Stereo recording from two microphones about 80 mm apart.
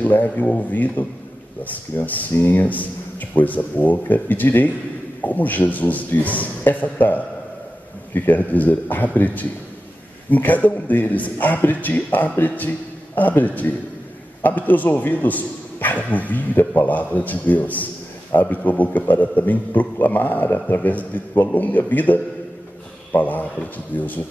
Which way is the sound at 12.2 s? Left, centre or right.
Left.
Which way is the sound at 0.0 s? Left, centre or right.
Left.